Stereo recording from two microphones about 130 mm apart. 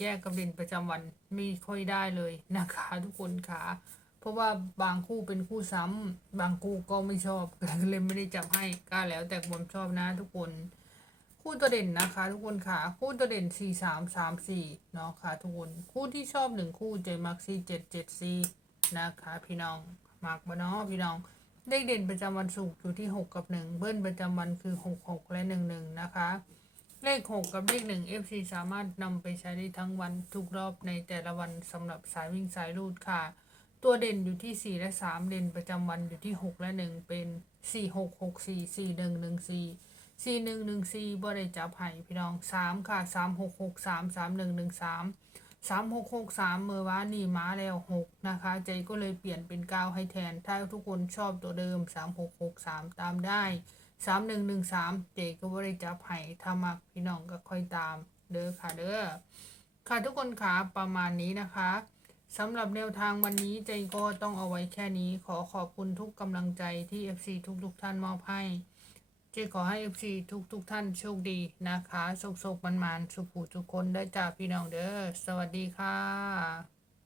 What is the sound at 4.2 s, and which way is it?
Speech, 20° left (ahead or behind).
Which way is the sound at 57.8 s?
20° left (ahead or behind).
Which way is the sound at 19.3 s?
20° left (ahead or behind).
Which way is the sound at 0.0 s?
5° left (ahead or behind).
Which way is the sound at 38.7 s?
30° left (ahead or behind).